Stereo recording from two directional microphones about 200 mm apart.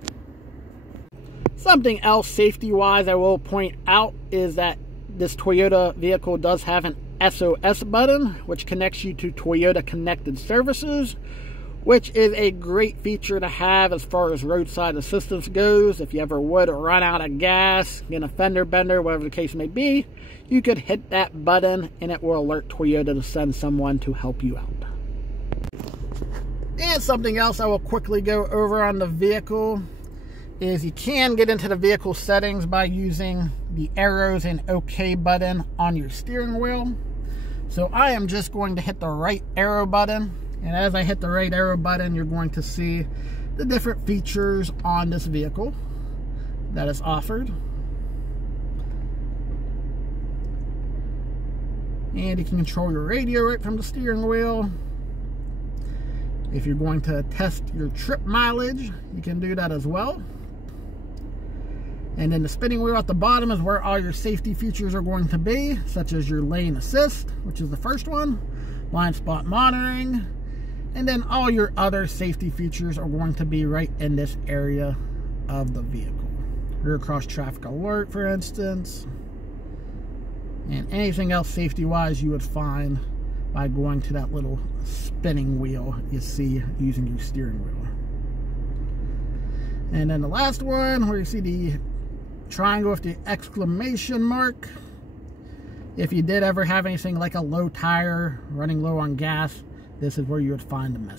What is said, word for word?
Something else safety-wise I will point out is that this Toyota vehicle does have an S O S button, which connects you to Toyota Connected Services, which is a great feature to have as far as roadside assistance goes. If you ever would run out of gas, get a fender bender, whatever the case may be, you could hit that button and it will alert Toyota to send someone to help you out. And something else I will quickly go over on the vehicle is you can get into the vehicle settings by using the arrows and OK button on your steering wheel. So I am just going to hit the right arrow button, and as I hit the right arrow button, you're going to see the different features on this vehicle that is offered. And you can control your radio right from the steering wheel. If you're going to test your trip mileage, you can do that as well. And then the spinning wheel at the bottom is where all your safety features are going to be, such as your lane assist, which is the first one, blind spot monitoring, and then all your other safety features are going to be right in this area of the vehicle. Rear cross traffic alert, for instance, and anything else safety-wise you would find by going to that little spinning wheel you see using your steering wheel. And then the last one, where you see the triangle with the exclamation mark. If you did ever have anything like a low tire, running low on gas, this is where you would find the message.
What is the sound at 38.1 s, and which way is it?
Speech, centre (ahead or behind).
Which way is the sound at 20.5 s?
25° left (ahead or behind).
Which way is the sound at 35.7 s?
Centre (ahead or behind).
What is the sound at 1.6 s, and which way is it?
Speech, 30° left (ahead or behind).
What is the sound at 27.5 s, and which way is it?
Speech, centre (ahead or behind).